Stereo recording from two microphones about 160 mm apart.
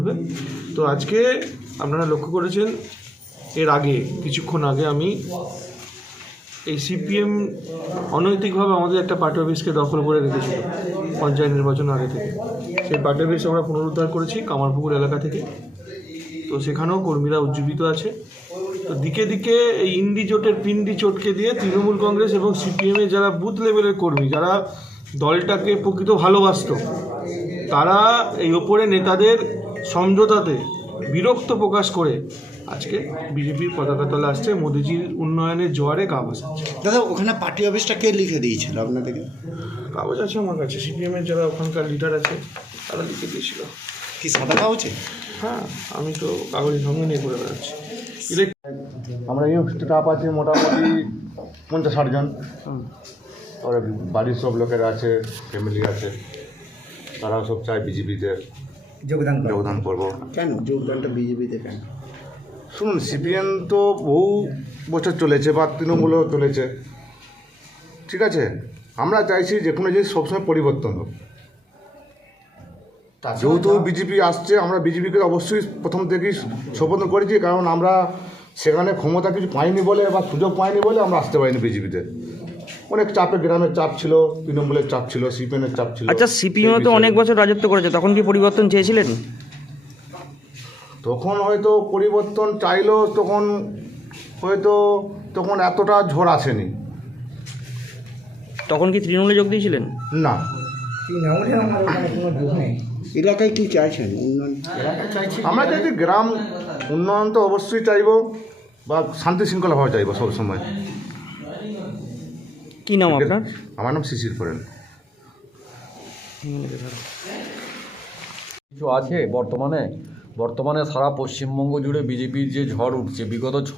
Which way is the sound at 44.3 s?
55° right (ahead or behind).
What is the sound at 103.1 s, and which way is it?
Speech, 90° left.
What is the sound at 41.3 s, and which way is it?
Speech, 15° right (ahead or behind).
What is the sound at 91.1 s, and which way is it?
A man's voice, 5° left (ahead or behind).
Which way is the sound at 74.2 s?
Centre (ahead or behind).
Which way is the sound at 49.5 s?
5° left (ahead or behind).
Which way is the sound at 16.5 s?
5° right (ahead or behind).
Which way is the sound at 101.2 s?
90° right.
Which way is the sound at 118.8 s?
Centre (ahead or behind).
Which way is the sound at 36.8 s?
40° right (ahead or behind).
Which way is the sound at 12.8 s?
60° right (ahead or behind).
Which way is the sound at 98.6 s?
25° left (ahead or behind).